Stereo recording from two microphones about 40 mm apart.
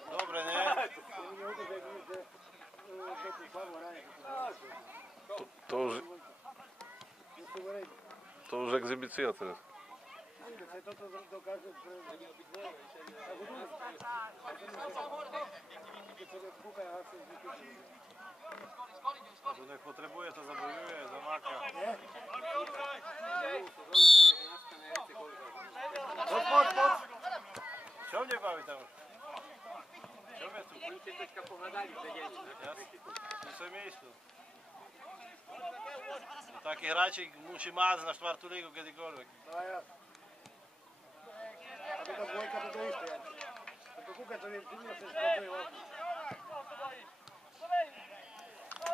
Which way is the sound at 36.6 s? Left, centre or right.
Right.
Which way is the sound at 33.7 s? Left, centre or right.
Right.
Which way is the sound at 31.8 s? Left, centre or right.
Centre.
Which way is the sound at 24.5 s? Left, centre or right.
Left.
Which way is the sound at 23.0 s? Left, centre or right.
Left.